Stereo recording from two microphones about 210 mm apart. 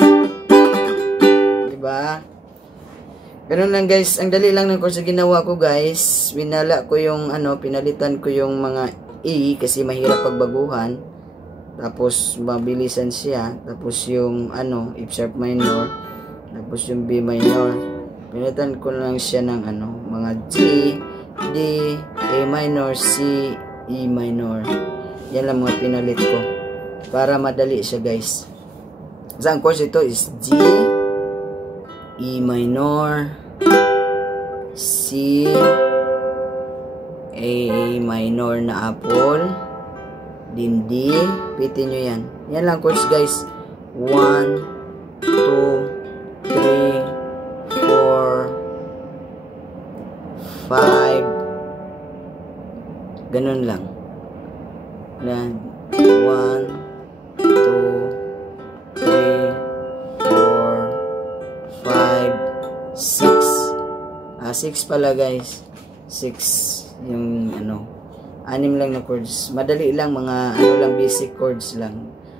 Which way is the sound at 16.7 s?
5° right (ahead or behind).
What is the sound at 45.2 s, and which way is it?
Music, 20° left (ahead or behind).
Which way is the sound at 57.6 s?
15° left (ahead or behind).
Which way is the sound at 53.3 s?
Centre (ahead or behind).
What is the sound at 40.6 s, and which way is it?
Speech, centre (ahead or behind).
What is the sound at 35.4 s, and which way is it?
Speech, 25° left (ahead or behind).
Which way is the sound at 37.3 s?
Centre (ahead or behind).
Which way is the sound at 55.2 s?
5° left (ahead or behind).